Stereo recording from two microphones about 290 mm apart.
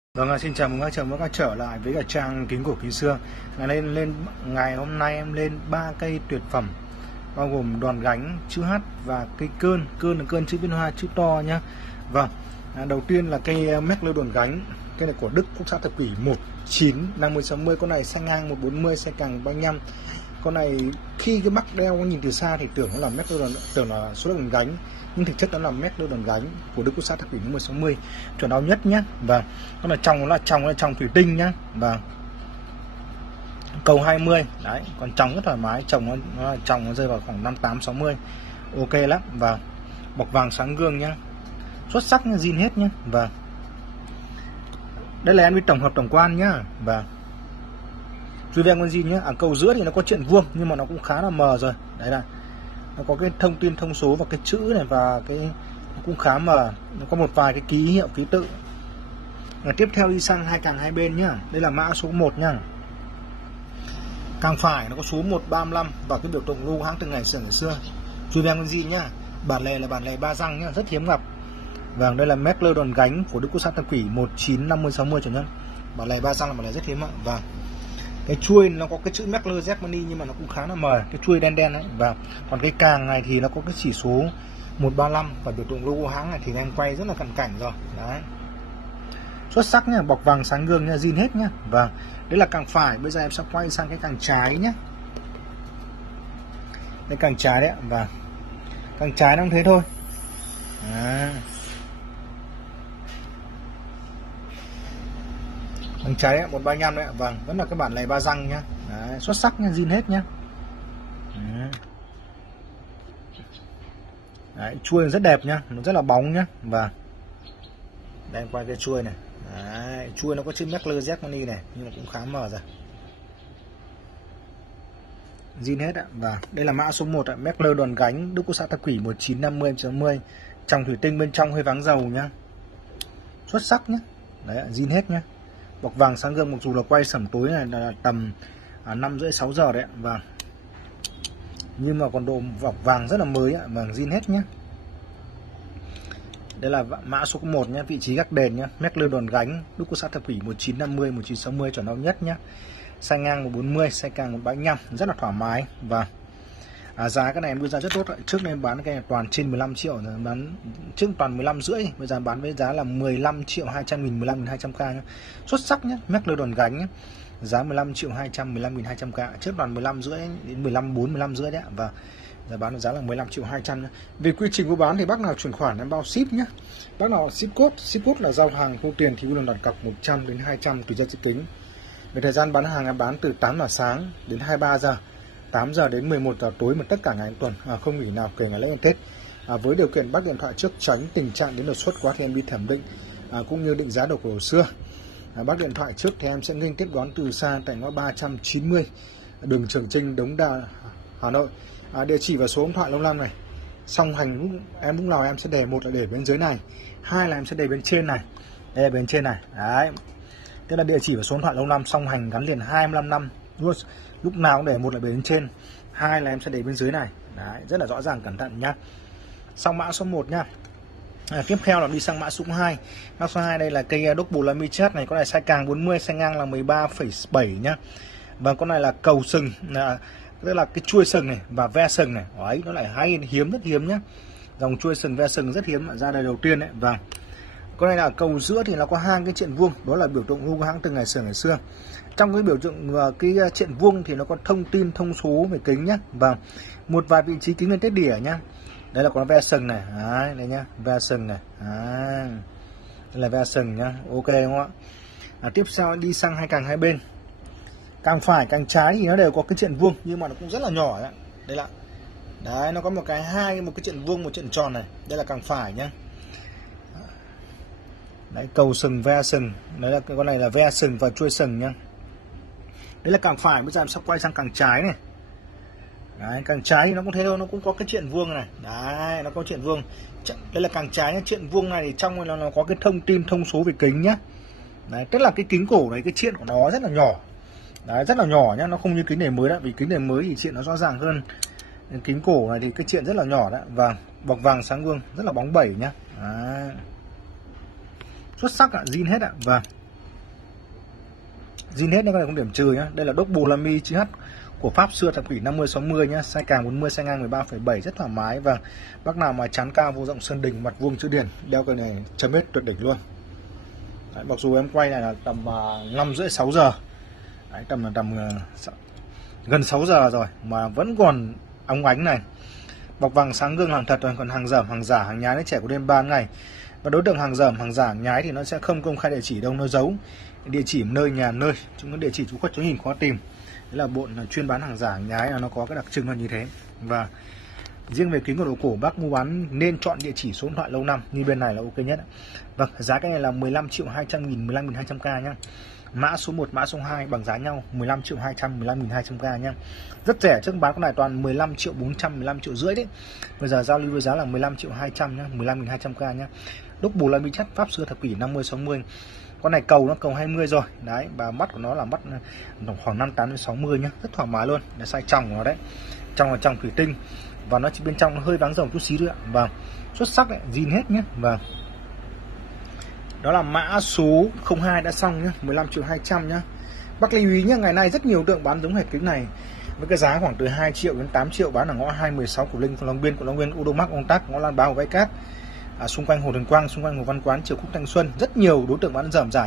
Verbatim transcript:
Vâng, xin chào mừng các chồng các trở lại với cả trang kính cổ kính xương. Ngày lên lên ngày hôm nay em lên ba cây tuyệt phẩm, bao gồm đòn gánh chữ H và cây cơn. Cơn là cơn chữ viên hoa chữ to nhá. Vâng, à, đầu tiên là cây mét lêu đòn gánh. Cây này của Đức, quốc xã Thập Kỷ một chín năm mươi sáu mươi. Con này xe ngang một bốn mươi, xe càng ba mươi lăm. Con này khi cái bắc đeo nhìn từ xa thì tưởng nó là mét lêu đòn, tưởng là số đòn gánh, nhưng thực chất nó là mét lêu đòn gánh của Đức, quốc xã Thập Kỷ năm mươi sáu mươi, chuẩn đau nhất nhé. Và con là trong nó là trong là trong thủy tinh nhá. Và cầu hai mươi đấy, còn trong rất thoải mái, chồng nó, nó là trong nó rơi vào khoảng năm tám sáu mươi, ok lắm. Và bọc vàng sáng gương nhá, xuất sắc như zin hết nhé. Và đây là em đi tổng hợp tổng quan nhá. Và duy ven con zin nhé. Ở cầu giữa thì nó có chuyện vuông nhưng mà nó cũng khá là mờ rồi. Đấy là nó có cái thông tin thông số và cái chữ này, và cái nó cũng khá mờ. Nó có một vài cái ký hiệu ký tự. Và tiếp theo đi sang hai càng hai bên nhá. Đây là mã số một nhá. Càng phải nó có số một ba mươi lăm và cái biểu tượng lưu hãng từ ngày xưa ngày xưa. Duy ven con zin nhá. Bản lề là bản lề ba răng nhá, rất hiếm gặp. Và đây là mét lêu đòn gánh của Đức, quốc xã Thập Kỷ một chín năm mươi sáu mươi chuẩn nhất. Bản lề ba răng là bản lề rất hiếm ạ. Và cái chuôi nó có cái chữ Merkler Germany nhưng mà nó cũng khá là mờ, cái chuôi đen đen đấy. Và còn cái càng này thì nó có cái chỉ số một ba lăm và biểu tượng logo hãng này thì em quay rất là cận cảnh rồi. Đấy. Xuất sắc nhá, bọc vàng sáng gương nha, zin hết nhá. Và đấy là càng phải, bây giờ em sẽ quay sang cái càng trái nhé. Cái càng trái đấy. Và càng trái nó không thế thôi. À. Càng trái đấy, một ba mươi lăm đấy. Vâng, vẫn là cái bản lề ba răng nhá. Đấy, xuất sắc nha, zin hết nhá. Đấy. Đấy, chuôi rất đẹp nhá, nó rất là bóng nhá. Và đây em quay cái chuôi này. Đấy, chuôi nó có chữ Merkler Germany này nhưng mà cũng khá mờ rồi. Zin hết ạ. Và đây là mã số một ạ, Merkler đòn gánh Đức, quốc xã Thập Kỷ một chín năm mươi sáu mươi, trong thủy tinh, bên trong hơi váng dầu nhá. Xuất sắc nhá. Đấy, zin hết nhá. Bọc vàng sáng gương, mặc dù là quay sẩm tối này là tầm năm rưỡi sáu giờ đấy ạ. Và nhưng mà còn độ bọc vàng rất là mới ạ, vàng zin hết nhá. Đây là mã số một nhé, vị trí gác đền nhé, Merkler đòn gánh Đức, quốc xã Thập Kỷ một chín năm mươi một chín sáu mươi chuẩn đau nhất nhé. Xe ngang một bốn mươi, xe càng một ba mươi lăm, rất là thoải mái. Và à, giá cái này em đưa ra rất tốt. Trước này em bán cái này toàn trên mười lăm triệu, bán trước toàn mười lăm rưỡi, bây giờ bán với giá là mười lăm triệu hai trăm nghìn, mười lăm nghìn hai trăm k nhé. Xuất sắc nhé, Merkler đòn gánh nhé. Giá mười lăm triệu hai trăm, mười lăm nghìn hai trăm k, trước toàn mười lăm rưỡi đến mười lăm bốn, mười lăm rưỡi đấy. Và giờ bán giá là mười lăm triệu hai trăm. Về quy trình của bán thì bác nào chuyển khoản em bao ship nhé. Bác nào ship code, ship code là giao hàng thu tiền thì luôn đặt cọc một trăm đến hai trăm tùy giá trị tính. Về thời gian bán hàng em bán từ tám giờ sáng đến hai mươi ba giờ, tám giờ đến mười một giờ tối mà tất cả ngày tuần, à, không nghỉ nào kể ngày lễ ngày Tết. À, với điều kiện bác điện thoại trước tránh tình trạng đến đột xuất quá thì em đi thẩm định à, cũng như định giá đồ cổ xưa. À, bác điện thoại trước thì em sẽ nghênh tiếp đón từ xa tại ngõ ba trăm chín mươi đường Trường Chinh, Đống Đa, Hà Nội. À, địa chỉ và số điện thoại Long Lam này. Song hành em lúc nào em sẽ để, một là để bên dưới này, hai là em sẽ để bên trên này. Đây bên trên này. Đấy. Tức là địa chỉ và số điện thoại lâu năm song hành gắn liền hai mươi lăm năm. Lúc nào cũng để một là bên trên, hai là em sẽ để bên dưới này. Đấy, rất là rõ ràng, cẩn thận nhá. Xong mã số một nhá. À, tiếp theo là đi sang mã số hai. Mã số hai đây là cây double lami chat này, con này size càng bốn mươi, size ngang là mười ba phẩy bảy nhá. Và con này là cầu sừng, à, tức là cái chuôi sừng này và ve sừng này. Đấy, nó lại hay hiếm, rất hiếm nhá. Dòng chuôi sừng ve sừng rất hiếm ra đời đầu tiên đấy. Và con này là cầu giữa thì nó có hai cái triện vuông, đó là biểu tượng logo hãng từ ngày xưa ngày xưa. Trong cái biểu tượng cái triện vuông thì nó có thông tin thông số về kính nhá. Và một vài vị trí kính lên tết đỉa nhá. Đây là con ve sừng này, đấy, đây nhá, ve sừng này, đấy. Đây là ve sừng nhá, ok đúng không ạ? À, tiếp sau đi sang hai càng hai bên, càng phải càng trái thì nó đều có cái triện vuông nhưng mà nó cũng rất là nhỏ đấy. Đây là, đấy, nó có một cái hai, một cái triện vuông, một triện tròn này, đây là càng phải nhá. Đấy, cầu sừng, ve sừng, đấy là con này là ve sừng và chuôi sừng nhá. Đấy là càng phải, bây giờ em sắp quay sang càng trái này. Đấy, càng trái thì nó cũng thế thôi, nó cũng có cái triện vuông này. Đấy, nó có triện vuông. Đây là càng trái nhá, triện vuông này thì trong này nó có cái thông tin thông số về kính nhá. Đấy, tức là cái kính cổ này, cái triện của nó rất là nhỏ. Đấy, rất là nhỏ nhá, nó không như kính này mới đấy, vì kính này mới thì triện nó rõ ràng hơn. Nên kính cổ này thì cái triện rất là nhỏ đấy, và bọc vàng sáng gương, rất là bóng bẩy nhá. Đấy. Xuất sắc ạ, zin hết ạ. Và zin hết, nó không điểm trừ nhá. Đây là double lami chữ H của Pháp xưa thập kỷ năm mươi sáu mươi nhá, size càng bốn mươi, size ngang mười ba phẩy bảy, rất thoải mái. Và bác nào mà chán cao vô rộng sơn đình, mặt vuông chữ điển, đeo cái này chấm hết tuyệt đỉnh luôn. Đấy, mặc dù em quay này là tầm năm rưỡi sáu giờ. Đấy, tầm là tầm uh, gần sáu giờ rồi mà vẫn còn óng ánh này. Bọc vàng sáng gương hàng thật rồi, còn hàng dởm, hàng giả, hàng nhái đấy trẻ của đêm ban ngày. Và đối tượng hàng dởm, hàng giả, hàng nhái thì nó sẽ không công khai địa chỉ đâu, nó giấu địa chỉ nơi nhà nơi, chúng nó địa chỉ chú khuất chú nhìn khó tìm. Đấy là bọn chuyên bán hàng giả, hàng nhái là nó có cái đặc trưng là như thế. Và riêng về kính của đồ cổ, bác mua bán nên chọn địa chỉ số điện thoại lâu năm như bên này là ok nhất. Vâng, giá cái này là mười lăm triệu hai trăm nghìn, mười lăm nghìn hai trăm k nhá. Mã số một, mã số hai bằng giá nhau, mười lăm triệu hai trăm, mười lăm nghìn hai trăm k nhá. Rất rẻ, trước bán con này toàn mười lăm triệu bốn trăm, mười lăm triệu rưỡi đấy. Bây giờ giao lưu với giá là mười lăm triệu hai trăm nhá, mười lăm nghìn hai trăm k nhá. Double lami chat Pháp xưa thập kỷ năm mươi sáu mươi. Con này cầu nó cầu hai mươi rồi. Đấy, và mắt của nó là mắt khoảng năm tám đến sáu mươi nhá, rất thoải mái luôn. Để size trong của nó đấy. Trong là trong thủy tinh và nó chỉ bên trong nó hơi váng dầu chút xíu thôi ạ. Và xuất sắc đấy, zin hết nhé. Và đó là mã số không hai đã xong nhá, mười lăm triệu hai trăm nhá. Bác lưu ý nhá, ngày nay rất nhiều tượng bán giống hệt kính này với cái giá khoảng từ hai triệu đến tám triệu, bán ở ngõ hai mười sáu của Linh, của Long Biên, của Long Biên, Udomax, Ông Tác, ngõ Lan Bá, Hồ Vãi Cát, à, xung quanh Hồ Thần Quang, xung quanh Hồ Văn Quán, Triều Khúc Thanh Xuân. Rất nhiều đối tượng bán dởm giả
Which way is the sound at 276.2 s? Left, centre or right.
Centre.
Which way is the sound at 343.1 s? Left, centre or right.
Centre.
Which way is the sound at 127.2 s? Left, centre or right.
Centre.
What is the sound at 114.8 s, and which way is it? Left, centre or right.
A man's voice, centre.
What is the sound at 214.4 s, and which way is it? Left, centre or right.
A man's voice, centre.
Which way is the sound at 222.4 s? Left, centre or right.
Centre.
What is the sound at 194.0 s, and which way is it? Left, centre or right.
Speech, centre.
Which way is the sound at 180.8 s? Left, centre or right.
Centre.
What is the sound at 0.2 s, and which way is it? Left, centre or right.
Speech, centre.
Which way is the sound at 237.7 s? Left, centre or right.
Centre.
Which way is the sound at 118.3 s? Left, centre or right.
Centre.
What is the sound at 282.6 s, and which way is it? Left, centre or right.
Speech, centre.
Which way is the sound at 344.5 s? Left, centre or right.
Centre.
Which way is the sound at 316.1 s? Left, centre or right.
Centre.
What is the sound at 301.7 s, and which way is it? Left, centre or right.
Speech, centre.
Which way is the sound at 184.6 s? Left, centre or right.
Centre.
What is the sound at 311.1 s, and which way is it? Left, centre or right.
Speech, centre.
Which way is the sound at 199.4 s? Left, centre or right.
Centre.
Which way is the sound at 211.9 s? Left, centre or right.
Centre.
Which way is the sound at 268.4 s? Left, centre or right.
Centre.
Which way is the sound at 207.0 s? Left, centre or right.
Centre.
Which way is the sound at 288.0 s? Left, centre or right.
Centre.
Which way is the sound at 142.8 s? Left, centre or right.
Centre.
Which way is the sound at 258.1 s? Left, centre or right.
Centre.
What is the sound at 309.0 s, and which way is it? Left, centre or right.
A man's voice, centre.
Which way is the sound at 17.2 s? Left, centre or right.
Centre.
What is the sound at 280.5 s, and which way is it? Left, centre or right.
Speech, centre.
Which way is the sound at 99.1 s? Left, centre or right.
Centre.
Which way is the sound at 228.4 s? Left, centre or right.
Centre.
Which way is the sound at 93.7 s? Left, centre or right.
Centre.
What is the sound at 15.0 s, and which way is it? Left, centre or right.
Speech, centre.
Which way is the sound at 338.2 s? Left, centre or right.
Centre.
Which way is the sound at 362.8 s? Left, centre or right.
Centre.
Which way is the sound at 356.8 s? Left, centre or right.
Centre.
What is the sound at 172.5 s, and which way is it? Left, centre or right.
A man's voice, centre.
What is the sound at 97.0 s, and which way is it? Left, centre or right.
A man's voice, centre.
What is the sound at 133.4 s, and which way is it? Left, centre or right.
A man's voice, centre.